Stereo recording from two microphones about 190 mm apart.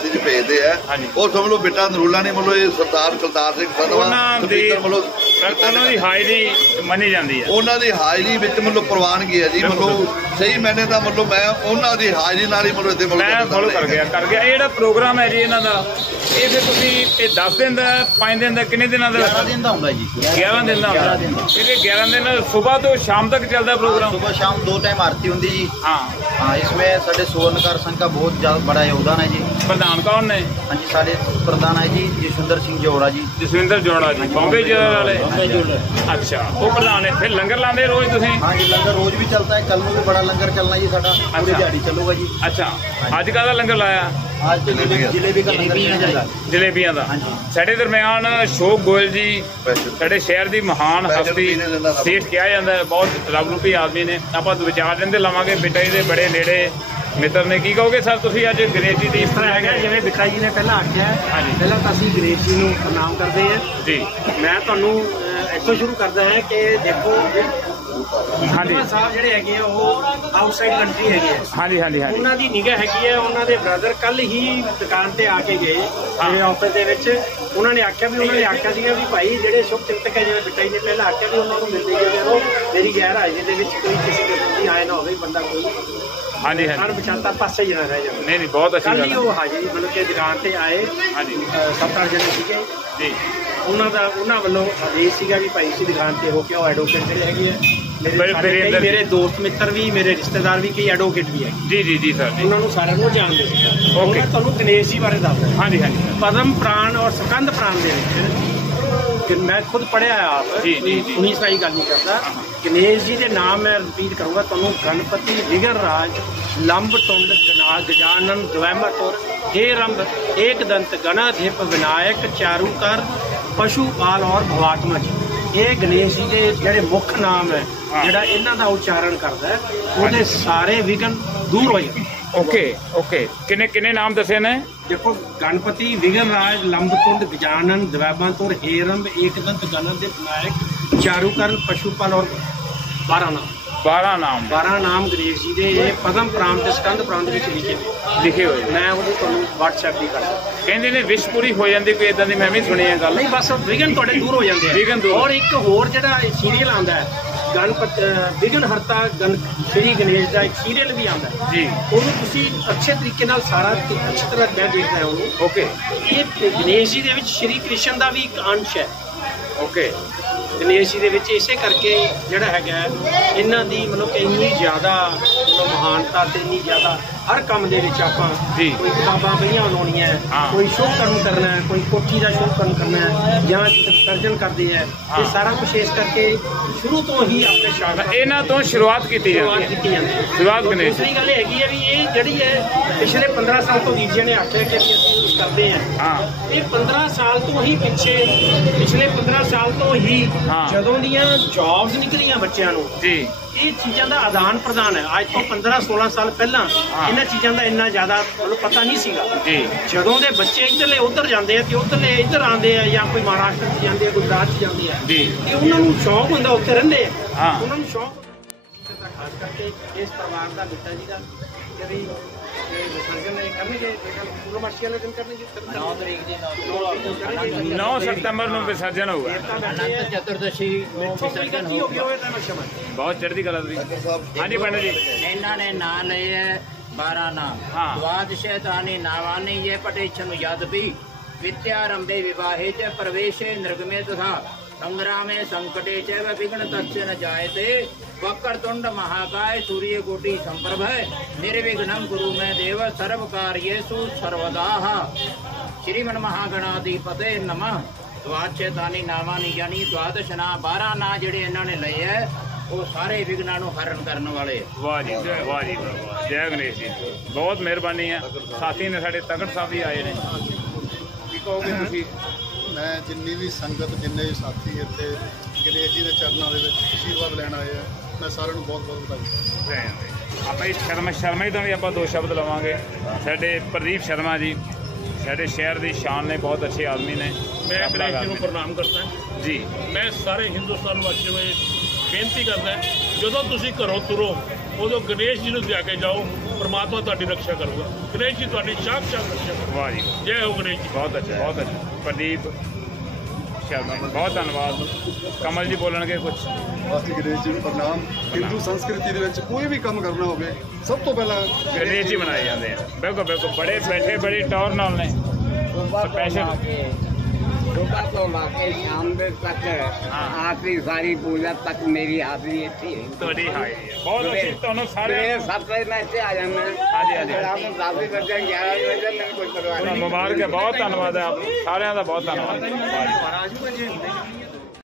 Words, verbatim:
भेजते हैं और समझ लो बेटा नरूला ने मतलब सरदार कुलतार सिंह संधवा हाजरी मनी जाती है उन्होंने हाजरी मतलब प्रवानगी है जी मतलब सही मैंने तो मतलब मैं उन्होंने हाजरी नाल ही मतलब मैं फॉलो कर गया कर गया ये प्रोग्राम है जी इन्हों का ये फिर तुसीं दस दिन का पाँच दिन का कितने दिन का ग्यारह दिन का होंदा जी ग्यारह दिन का होंदा फिर ग्यारह दिन सुबह तो शाम तक चलता प्रोग्राम सुबह शाम दो टाइम आरती होंदी जी हाँ हाँ इसमें साढ़े स्वर्णकार संघ का बहुत ज़्यादा बड़ा योगदान है जी प्रधान कौन ने हाँ जी साढ़े प्रधान है जी जसविंदर सिंह जोड़ा जी जसविंदर जोड़ा जी बॉम्बे ज्वेलर वाले अच्छा वो प्रधान है फिर लंगर लाते रोज तुसीं हाँ जी लंगर रोज भी चलता है कल में भी बड़ा लंगर चलना जी साਡਾ पूरी दिहाड़ी चलूगा जी अच्छा आज का लंगर लाया आज जलेबी का लंगर जलेबियां का साढ़े दरम्यान अशोक गोयल जी साढ़े शहर की महान हस्ती सेठ कहा जाता है बहुत रब रूपी आदमी ने आप विचार लेंदे लवांगे बेटा जी बड़े नेड़े मित्र ने की कहोगे सर तुसीं अज गणेश जी की जिवें विक्का जी ने पहला आख्या हाँ जी पहला तो असीं गणेश जी नूं प्रणाम करते हैं जी मैं तुहानूं इत्थों शुरू करदा है कि देखो हाँ जी साहब जिहड़े हैगे वो आउटसाइड कंट्री हैगे हाँ जी हाँ जी हाँ उन्हां दी निगाह हैगी है उन्हां दे ब्रदर कल ही दुकान ते आके गए ऑफिस दे विच उन्होंने आख्या भी उन्होंने आख्या सीगा भी भाई जिहड़े शुभ चिंतक है जिवें बिट्टा जी ने पहला आख्या भी उन्होंने मिलते गए मेरी गैर हाज़री दे विच कोई किसी किस्म की आए ना होवे बंदा कोई हाँ जी हाँ अनपछाता पासे जना रह जाए नहीं नहीं बहुत अच्छी कल ही वो हाज़री मतलब कि दुकान ते आए हाँ जी सत्त अठ जने सीगे जी उन्होंने उन्होंने वालों आदेश सीगा भी भाई इसी दुकान ते हो के एडवोकेट जिहड़े हैगे मेरे मेरे दोस्त मित्र भी मेरे रिश्तेदार भी कई एडवोकेट भी है जी जी जी सर उन्होंने सारे को जानते ओके तुहानूं गणेश जी बारे दस हाँ जी हाँ जी पद्म प्राण और स्कंद प्राण दे मैं खुद पढ़िया आप जी जी उन्नीस सौ गल नहीं करता गणेश जी के नाम मैं रिपीट करूँगा तुहानूं गणपति विघ्न राज लंब टुंड गजानन द्वैमतुर हे रंभ एक दंत गणाधिप विनायक चारूकर पशुपाल और भवात्मज ये गणेश जी के ਜਿਹੜੇ मुख नाम है ਜਿਹੜਾ ਇਹਨਾਂ ਦਾ उच्चारण करता है ਉਹਦੇ सारे विघन दूर हो जाते ओके ओके किन्ने किन्ने नाम दसे ने देखो गणपति विघ्न राज लंबतुंड गजानन द्वैमतुर हेरंब एकदंत गणाधिप विनायक चारूकर्ण पशुपाल और बारह नाम बारह नाम बारह नाम गणेश जी के पद्म प्राण ते स्कंद प्राण दे विच लिखे लिखे हुए मैं वो व्हाट्सएप भी कर कहते ने विश पूरी हो जाती कोई इदां दी मैं भी सुनी है गल नहीं बस विघन थोड़े दूर हो जाते हैं विघन दूर और एक होर जिहड़ा सीरियल आंदा है गणपत विघन हरता गण श्री गणेश का एक सीरियल भी आता है जी उन्होंने तुसी अच्छे तरीके नाल सारा अच्छी तरह मैं देखना है उन्होंने ओके ये गणेश जी दे विच श्री कृष्ण का भी एक अंश है ओके जनेसी दे विच इसे करके जिहड़ा हैगा इन्हां दी मतलब कि इन्नी ज़्यादा महानता ते इन्नी ज़्यादा हर काम दे विच आपां कोई किताबां पढ़ियां लाउणियां कोई शुभ कर्म करना है कोई कोठी का शुभ कर्म करना है जां सर्जन करते हैं ये सारा कुछ इस करके शुरू तो ही अपने शागिर्द इन्हां तो शुरुआत की जाती है शुरुआत करनी दूसरी गल हैगी है भी ये जिहड़ी है पिछले पंद्रह साल तो वीर जी ने आख्या कि असीं कुछ करते हैं हाँ ये पंद्रह साल तो ही पिछे पिछले पंद्रह साल तो ही जदों दियां जॉब्स निकलियां बच्चों नूं जी ये चीज़ों का आदान प्रदान है अज तो पंद्रह सोलह साल पहला इन्होंने चीज़ों का इन्ना ज़्यादा मतलब पता नहीं सीगा जदों के बच्चे इधरले उधर जाते हैं तो उधरले इधर आते हैं या कोई महाराष्ट्र से जाते हैं गुजरात से जाते हैं तो उन्होंने शौक होंगे उत्थे रहिंदे उन्होंने शौक खास करके इस परिवार का बेटा जी का कि नौ सितंबर को विसर्जन होगा अनंत चतुर्दशी विसर्जन होगा बहुत चढ़ती कला हाँ जी पंडित जी इन्होंने ना ले बारह नाम हाँ द्वादशैतानि नावानि ये पठेच्छनु यादपि विद्यारंभे विवाहे च प्रवेशे निर्गमे तथा संग्रामे संकटे च विघ्न तस्य न जायते वक्रतुंड महाकाय सूर्य कोटि संप्रभ निर्विघ्नं कुरु मे देव सर्व कार्येषु सर्वदा श्रीमन महागणाधिपते नमः। द्वादशैतानि नामानि यानी द्वादश ना बारह ना जिहड़े इन्होंने लए है वो सारे विघ्नां नूं हरण करने वाले। वाह जी वाह जी जय गणेश जी बहुत मेहरबानी है। साथी ने साडे तगड़ साहब भी आए ने की कहोगे तुसीं? मैं जिन्नी भी संगत जिन्ने भी साथी इत्थे गणेश जी के चरणों के आशीर्वाद लैन आए हैं मैं सारे बहुत बहुत बधाई। आप शर्मा शर्मा जी तो भी आप दो शब्द लवांगे। साडे प्रदीप शर्मा जी साडे शहर की शान ने बहुत अच्छे आदमी ने। मैं गणेश जी को प्रणाम करता जी। मैं सारे हिंदुस्तान वासियों में बेनती करता है जो तुसीं घरों तुरो उदों गणेश जी को जाके जाओ परमात्मा तुहाडी रक्षा करूगा। गणेश जी तुहाडी साक्षात रक्षा करूगा। वाह जी जय हो गणेश जी। बहुत अच्छा बहुत अच्छा प्रदीप शर्मा बहुत धन्यवाद। कमल जी बोलणगे कुछ? बस गणेश जी को प्रणाम। हिंदू संस्कृति दे विच कोई भी काम करना होवे सब तो पहला गणेश जी मनाए जाते हैं। बिल्कुल बिल्कुल बड़े बैठे बड़ी टौर नाल ने स्पेशल सुबह को लाके शाम तक आखिरी सारी पूजा तक मेरी हाजिरी थी। थोड़ी हाजिरी है बहुत अच्छी। दोनों सारे सब मैं से आ जाना। हाँ जी हाँ जी हम साथी कर जाएंगे ग्यारह बजे मैंने कोई परवाह नहीं। मुबारक है बहुत धन्यवाद है आप सारे का बहुत धन्यवाद।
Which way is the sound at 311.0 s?
5° right (ahead or behind).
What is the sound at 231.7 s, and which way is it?
Speech, 20° left (ahead or behind).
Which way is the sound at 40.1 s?
15° right (ahead or behind).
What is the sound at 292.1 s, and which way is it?
Speech, centre (ahead or behind).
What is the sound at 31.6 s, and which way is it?
Speech, 10° right (ahead or behind).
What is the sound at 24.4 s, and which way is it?
Speech, 5° right (ahead or behind).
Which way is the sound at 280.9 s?
Centre (ahead or behind).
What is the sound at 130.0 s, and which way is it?
Speech, 5° right (ahead or behind).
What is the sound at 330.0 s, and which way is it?
Speech, 10° right (ahead or behind).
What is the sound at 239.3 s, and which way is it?
Speech, 10° right (ahead or behind).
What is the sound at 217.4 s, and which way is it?
Speech, 5° left (ahead or behind).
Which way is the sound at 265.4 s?
Centre (ahead or behind).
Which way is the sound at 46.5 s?
5° right (ahead or behind).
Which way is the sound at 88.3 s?
5° right (ahead or behind).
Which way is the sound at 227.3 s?
5° right (ahead or behind).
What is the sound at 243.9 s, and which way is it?
Speech, 15° right (ahead or behind).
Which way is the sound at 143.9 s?
Centre (ahead or behind).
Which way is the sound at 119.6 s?
10° right (ahead or behind).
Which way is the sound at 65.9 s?
25° left (ahead or behind).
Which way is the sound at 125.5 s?
15° right (ahead or behind).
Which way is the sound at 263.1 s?
10° right (ahead or behind).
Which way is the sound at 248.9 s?
15° right (ahead or behind).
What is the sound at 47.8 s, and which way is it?
A man's voice, centre (ahead or behind).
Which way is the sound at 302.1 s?
Centre (ahead or behind).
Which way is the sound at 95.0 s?
15° right (ahead or behind).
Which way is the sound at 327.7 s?
Centre (ahead or behind).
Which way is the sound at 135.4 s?
55° left (ahead or behind).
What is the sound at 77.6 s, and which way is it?
Speech, 15° right (ahead or behind).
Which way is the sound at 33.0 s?
5° right (ahead or behind).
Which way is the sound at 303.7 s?
Centre (ahead or behind).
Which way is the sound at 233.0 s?
5° right (ahead or behind).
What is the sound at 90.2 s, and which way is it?
Speech, 10° right (ahead or behind).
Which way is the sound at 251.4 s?
10° right (ahead or behind).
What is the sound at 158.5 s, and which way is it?
Speech, 15° right (ahead or behind).